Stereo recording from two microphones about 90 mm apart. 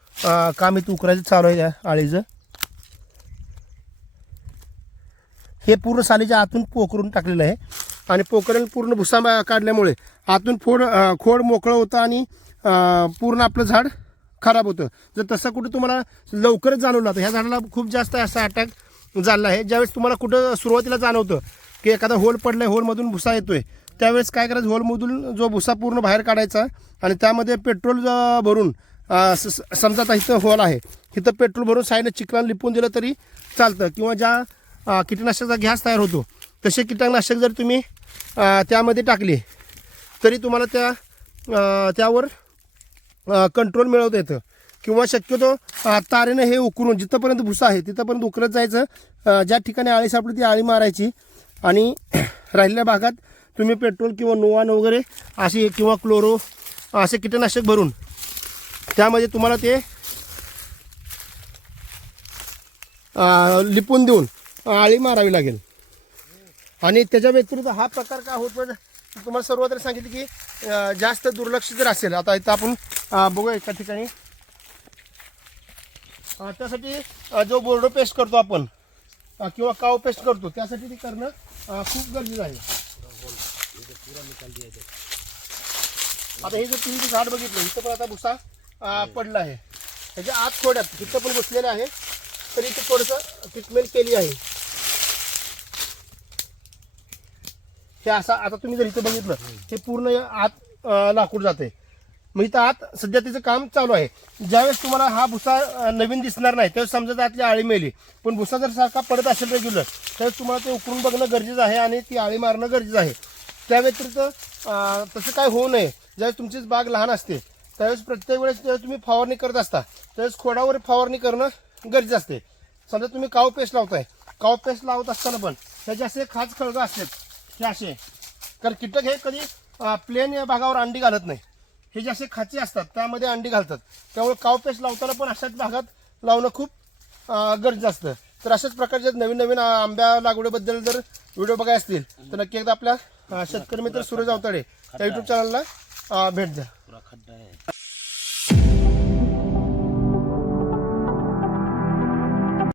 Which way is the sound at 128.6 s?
60° right (ahead or behind).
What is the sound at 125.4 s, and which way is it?
Snake, 40° right (ahead or behind).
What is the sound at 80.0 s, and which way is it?
Speech, 65° right (ahead or behind).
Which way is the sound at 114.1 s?
40° right (ahead or behind).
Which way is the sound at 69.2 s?
15° right (ahead or behind).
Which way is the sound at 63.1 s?
60° right (ahead or behind).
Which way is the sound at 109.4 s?
20° right (ahead or behind).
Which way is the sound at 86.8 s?
5° right (ahead or behind).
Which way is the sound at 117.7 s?
70° right (ahead or behind).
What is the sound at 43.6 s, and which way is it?
Speech, centre (ahead or behind).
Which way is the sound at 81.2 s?
55° right (ahead or behind).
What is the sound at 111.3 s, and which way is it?
Speech, 45° right (ahead or behind).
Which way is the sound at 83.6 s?
Centre (ahead or behind).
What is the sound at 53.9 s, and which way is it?
Speech, 35° right (ahead or behind).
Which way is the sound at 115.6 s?
55° right (ahead or behind).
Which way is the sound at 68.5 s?
10° right (ahead or behind).